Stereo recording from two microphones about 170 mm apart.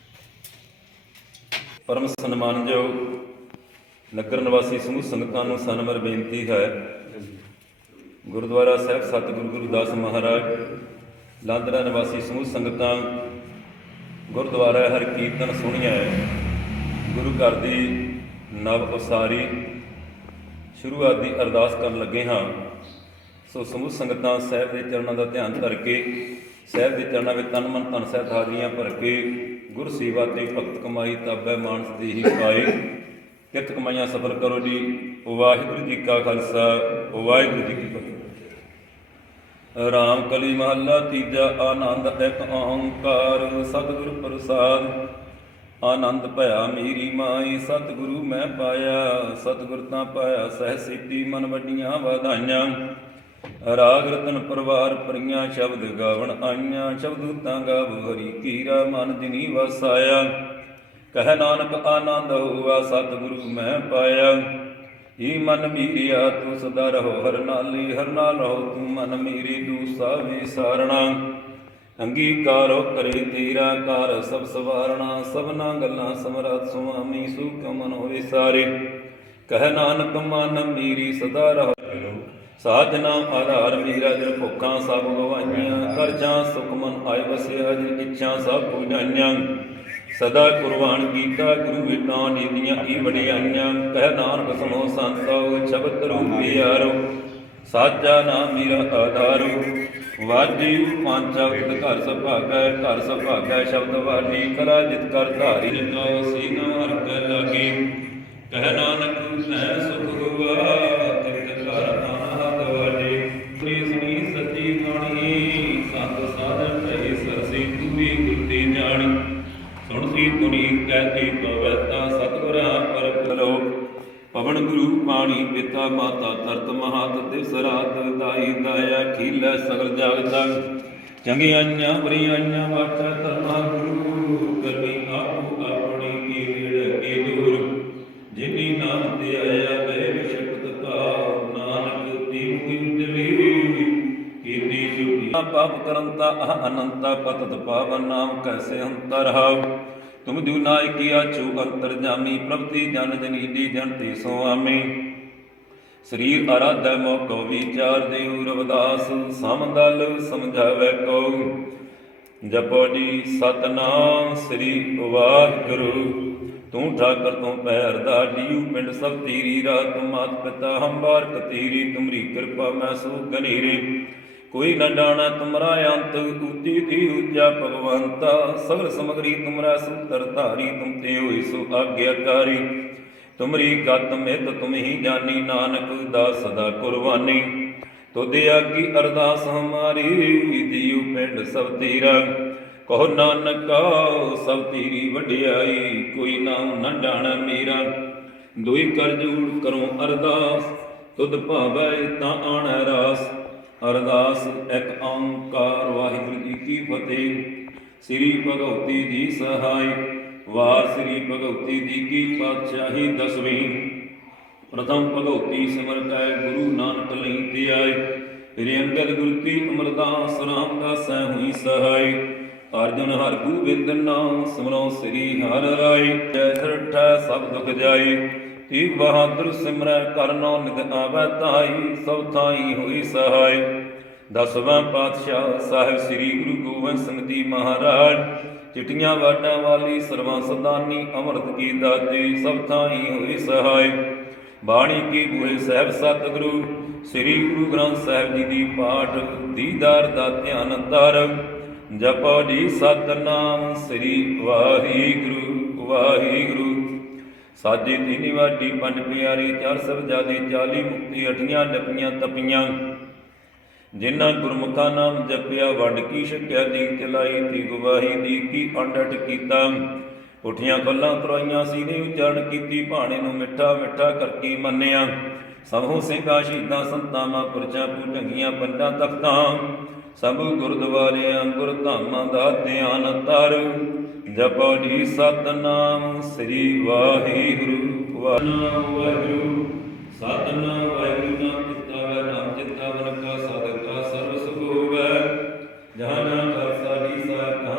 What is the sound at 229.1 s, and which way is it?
A man's voice, 20° right (ahead or behind).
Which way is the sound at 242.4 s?
15° right (ahead or behind).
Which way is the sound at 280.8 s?
15° right (ahead or behind).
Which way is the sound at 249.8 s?
20° right (ahead or behind).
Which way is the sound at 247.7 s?
15° right (ahead or behind).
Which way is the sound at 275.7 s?
15° right (ahead or behind).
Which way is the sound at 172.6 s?
15° right (ahead or behind).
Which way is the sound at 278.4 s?
15° right (ahead or behind).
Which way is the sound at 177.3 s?
15° right (ahead or behind).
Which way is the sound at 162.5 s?
15° right (ahead or behind).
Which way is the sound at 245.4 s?
15° right (ahead or behind).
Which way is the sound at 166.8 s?
15° right (ahead or behind).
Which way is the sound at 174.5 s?
15° right (ahead or behind).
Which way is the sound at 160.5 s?
15° right (ahead or behind).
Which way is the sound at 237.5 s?
15° right (ahead or behind).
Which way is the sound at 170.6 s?
15° right (ahead or behind).